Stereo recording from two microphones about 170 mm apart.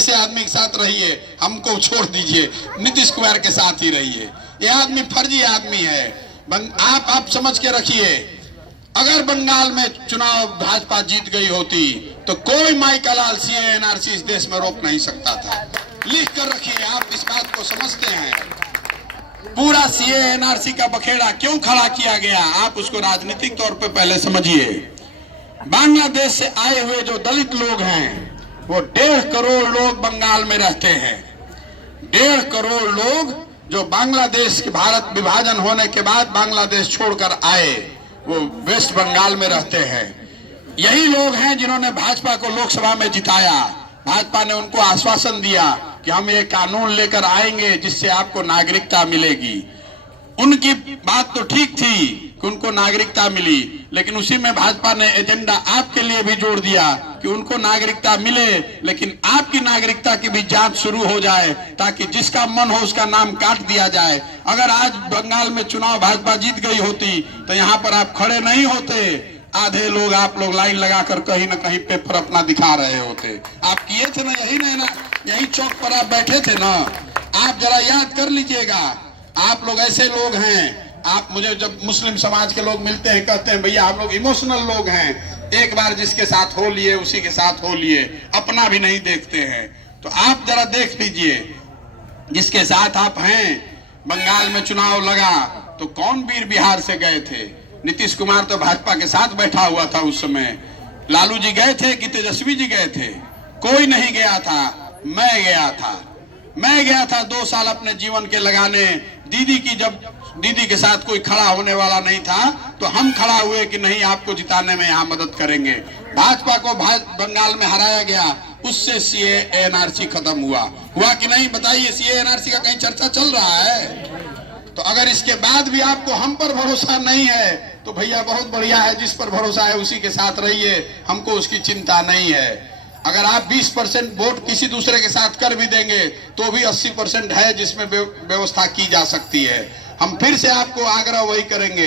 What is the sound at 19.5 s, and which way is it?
A man's voice, 30° right (ahead or behind).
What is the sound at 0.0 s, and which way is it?
A man's voice, 25° right (ahead or behind).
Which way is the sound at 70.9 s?
35° right (ahead or behind).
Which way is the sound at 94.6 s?
35° right (ahead or behind).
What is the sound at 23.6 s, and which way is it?
A man's voice, 40° right (ahead or behind).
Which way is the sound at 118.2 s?
35° right (ahead or behind).